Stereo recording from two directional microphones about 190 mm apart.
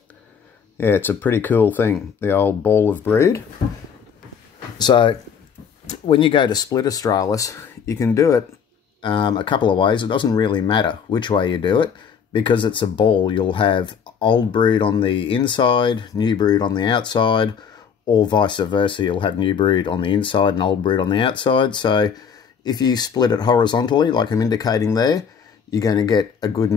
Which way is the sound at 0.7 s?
10° left (ahead or behind).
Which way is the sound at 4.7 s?
25° left (ahead or behind).